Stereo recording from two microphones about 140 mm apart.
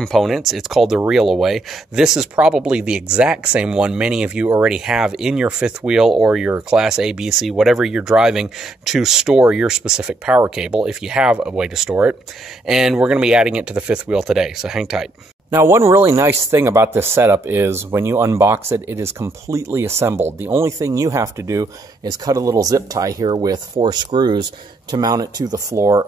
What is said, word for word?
components. It's called the Reel-A-Way. This is probably the exact same one many of you already have in your fifth wheel or your Class A, B, C, whatever you're driving to store your specific power cable, if you have a way to store it. And we're going to be adding it to the fifth wheel today, so hang tight. Now, one really nice thing about this setup is when you unbox it, it is completely assembled. The only thing you have to do is cut a little zip tie here with four screws to mount it to the floor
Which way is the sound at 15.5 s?
15° right (ahead or behind).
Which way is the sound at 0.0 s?
Centre (ahead or behind).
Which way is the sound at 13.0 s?
5° right (ahead or behind).